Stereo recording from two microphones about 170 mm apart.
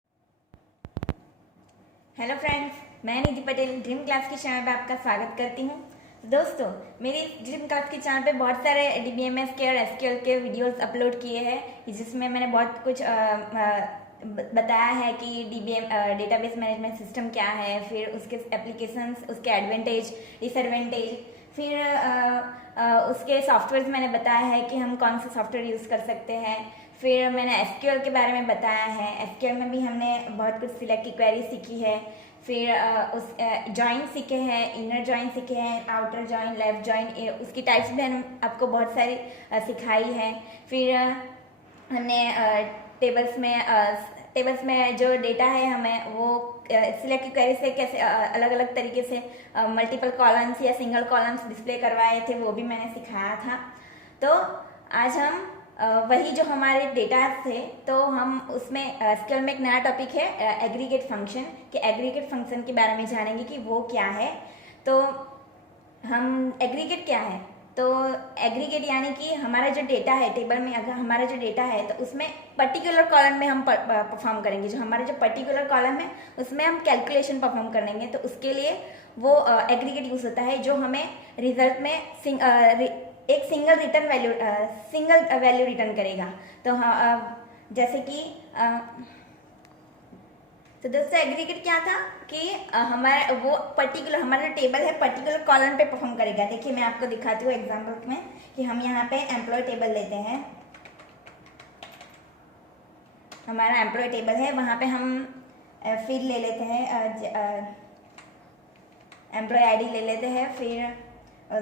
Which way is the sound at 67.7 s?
50° left (ahead or behind).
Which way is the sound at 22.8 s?
50° left (ahead or behind).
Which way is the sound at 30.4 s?
50° left (ahead or behind).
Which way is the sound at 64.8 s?
50° left (ahead or behind).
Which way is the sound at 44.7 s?
55° left (ahead or behind).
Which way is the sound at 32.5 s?
55° left (ahead or behind).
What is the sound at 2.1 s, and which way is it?
A woman's voice, 55° left (ahead or behind).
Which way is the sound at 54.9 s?
55° left (ahead or behind).